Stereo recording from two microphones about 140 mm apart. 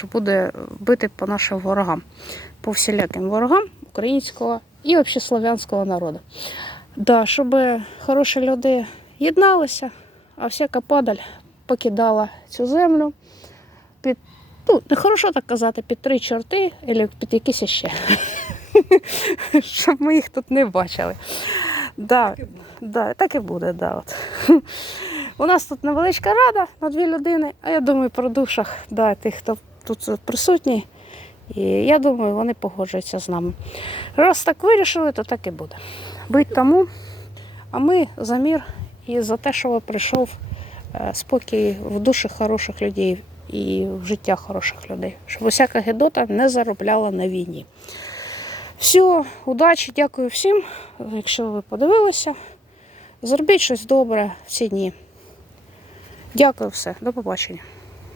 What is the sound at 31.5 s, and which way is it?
Speech, 45° left (ahead or behind).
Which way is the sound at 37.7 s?
35° left (ahead or behind).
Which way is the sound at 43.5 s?
35° left (ahead or behind).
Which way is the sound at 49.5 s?
35° left (ahead or behind).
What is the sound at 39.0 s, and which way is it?
Speech, 40° left (ahead or behind).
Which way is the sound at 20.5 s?
40° left (ahead or behind).